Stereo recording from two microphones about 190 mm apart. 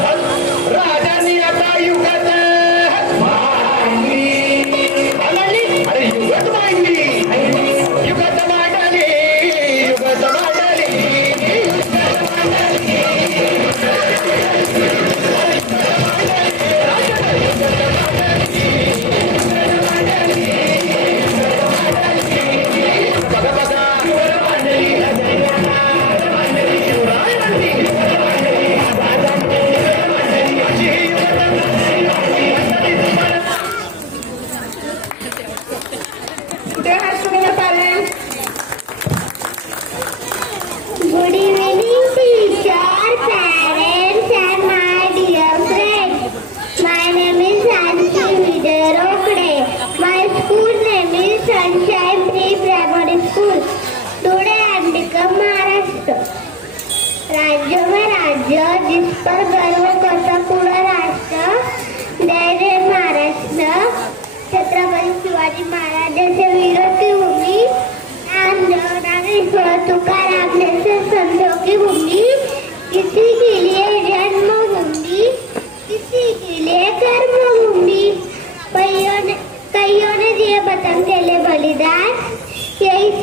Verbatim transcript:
राजांनी आता युगात मांडली अरे युगात मांडली युगात मांडली युगात मांडली राज्य में राज्य जिस पर गर्व करता पूरा राष्ट्र जय महाराष्ट्र छत्रपती शिवाजी महाराज जैसे वीरों की भूमि रामदेव तुकाराम जैसे संतों की भूमि किसी के लिए जन्मभूमि किसी के लिए कर्मभूमि कईयों ने कईयों ने दिए वतन के लिए बलिदान यही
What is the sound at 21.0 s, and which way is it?
Music, 40° right (ahead or behind).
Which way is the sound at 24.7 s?
40° right (ahead or behind).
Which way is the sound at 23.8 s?
40° right (ahead or behind).